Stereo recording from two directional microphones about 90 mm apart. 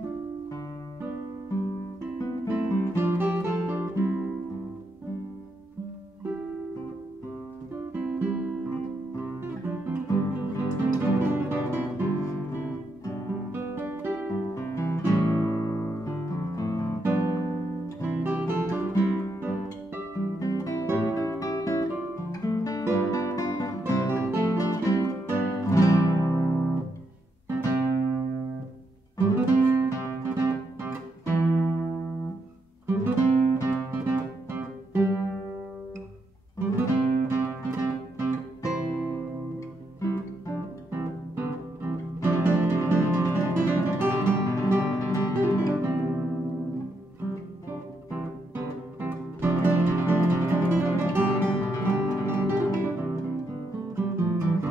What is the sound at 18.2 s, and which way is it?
Guitar, 25° right (ahead or behind).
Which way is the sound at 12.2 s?
35° left (ahead or behind).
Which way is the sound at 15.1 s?
45° left (ahead or behind).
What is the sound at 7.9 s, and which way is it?
Guitar, 20° right (ahead or behind).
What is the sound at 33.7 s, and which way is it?
Music, 25° right (ahead or behind).